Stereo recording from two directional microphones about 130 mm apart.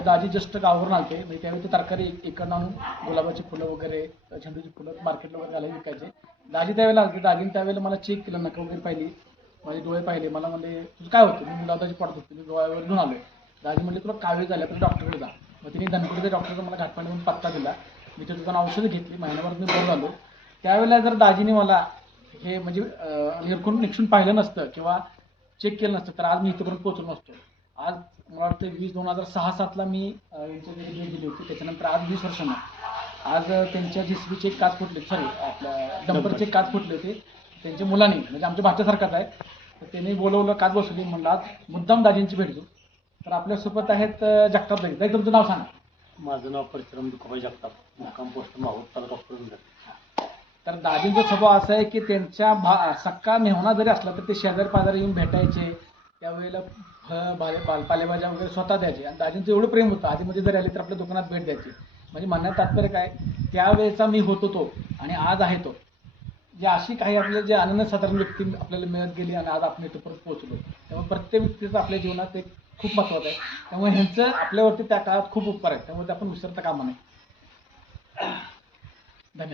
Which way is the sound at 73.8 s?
35° right (ahead or behind).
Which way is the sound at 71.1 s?
30° right (ahead or behind).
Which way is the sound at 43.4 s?
35° right (ahead or behind).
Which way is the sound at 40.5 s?
35° right (ahead or behind).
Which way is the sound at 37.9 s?
40° right (ahead or behind).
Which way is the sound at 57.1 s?
35° right (ahead or behind).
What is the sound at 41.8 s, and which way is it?
Speech, 35° right (ahead or behind).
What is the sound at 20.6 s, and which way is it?
Speech, 30° right (ahead or behind).